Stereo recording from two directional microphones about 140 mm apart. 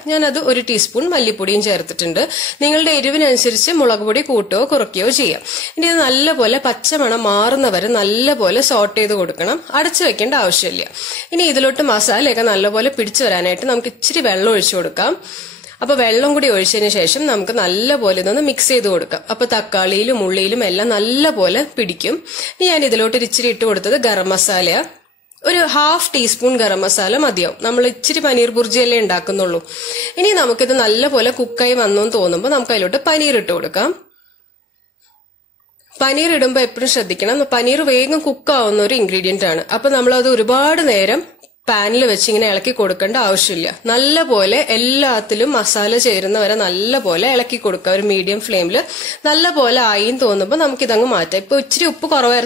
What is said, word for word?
ഞാനത് ഒരു ടീസ്പൂൺ മല്ലിപ്പൊടിയും ചേർത്തിട്ടുണ്ട്. നിങ്ങളുടെ എരിവിനനുസരിച്ച് മുളക് പൊടി കൂട്ടുകയോ കുറയ്ക്കുകയോ ചെയ്യാം. ഇനി ഇത് നല്ലപോലെ പച്ചമണം മാറുന്നവരെ നല്ലപോലെ സോട്ട് ചെയ്ത് കൊടുക്കണം. അടച്ചു വെക്കേണ്ട ആവശ്യമില്ല. ഇനി ഇതിലോട്ട് മസാലയൊക്കെ നല്ലപോലെ പിടിച്ചു വരാനായിട്ട് നമുക്ക് ഇച്ചിരി വെള്ളം ഒഴിച്ചു കൊടുക്കാം. അപ്പൊ വെള്ളം കൂടി ഒഴിച്ചതിന് ശേഷം നമുക്ക് നല്ലപോലെ ഇതൊന്ന് മിക്സ് ചെയ്ത് കൊടുക്കാം. അപ്പൊ തക്കാളിയിലും ഉള്ളിയിലും എല്ലാം നല്ലപോലെ പിടിക്കും. ഇനി ഞാൻ ഇതിലോട്ട് ഇച്ചിരി ഇട്ട് കൊടുത്തത് ഗരം മസാലയാണ്. ഒരു ഹാഫ് ടീസ്പൂൺ ഗരം മസാല മതിയാവും. നമ്മൾ ഇച്ചിരി പനീർ ബുർജിയല്ലേ ഉണ്ടാക്കുന്നുള്ളൂ. ഇനി നമുക്കിത് നല്ലപോലെ കുക്കായി വന്നു തോന്നുമ്പോൾ നമുക്ക് അതിലോട്ട് പനീർ ഇട്ട് കൊടുക്കാം. പനീർ ഇടുമ്പോൾ എപ്പോഴും ശ്രദ്ധിക്കണം, പനീർ വേഗം കുക്കാവുന്ന ഒരു ഇൻഗ്രീഡിയന്റ് ആണ്. അപ്പൊ നമ്മളത് ഒരുപാട് നേരം പാനിൽ വെച്ച് ഇങ്ങനെ ഇളക്കി കൊടുക്കേണ്ട ആവശ്യമില്ല. നല്ലപോലെ എല്ലാത്തിലും മസാല ചേരുന്നവരെ നല്ലപോലെ ഇളക്കി കൊടുക്കുക. ഒരു മീഡിയം ഫ്ലെയിമിൽ നല്ലപോലെ ആയിന്ന് തോന്നുമ്പോൾ നമുക്ക് ഇതങ്ങ് മാറ്റാം. ഇപ്പൊ ഇച്ചിരി ഉപ്പ് കുറവായിരുന്നു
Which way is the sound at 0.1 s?
20° left (ahead or behind).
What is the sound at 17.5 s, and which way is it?
A woman's voice, 20° left (ahead or behind).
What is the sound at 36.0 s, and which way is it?
A woman's voice, 20° left (ahead or behind).